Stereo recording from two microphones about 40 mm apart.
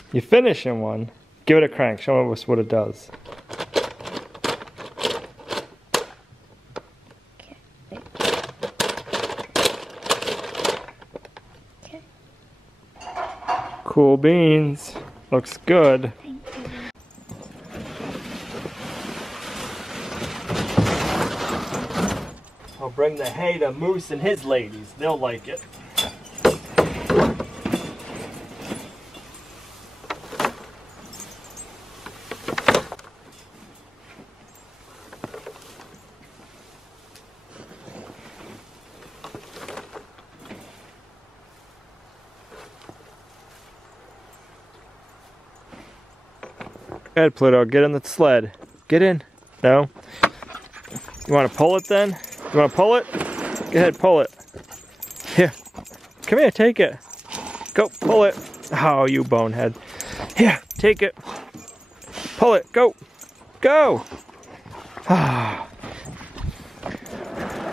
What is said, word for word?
You finish in one. Give it a crank. Show us what it does. Okay. Cool beans. Looks good. I'll bring the hay to Moose and his ladies. They'll like it. Go ahead, Pluto, get in the sled. Get in. No? You want to pull it then? You want to pull it? Go ahead, pull it. Here. Come here, take it. Go, pull it. Oh, you bonehead. Here, take it. Pull it, go. Go. Ah.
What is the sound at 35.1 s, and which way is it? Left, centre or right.
Patter, centre.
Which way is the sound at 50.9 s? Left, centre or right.
Centre.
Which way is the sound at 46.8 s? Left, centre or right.
Centre.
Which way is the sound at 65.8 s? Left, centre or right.
Right.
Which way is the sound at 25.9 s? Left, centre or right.
Centre.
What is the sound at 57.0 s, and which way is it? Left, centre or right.
Dog, right.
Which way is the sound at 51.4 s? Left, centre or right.
Centre.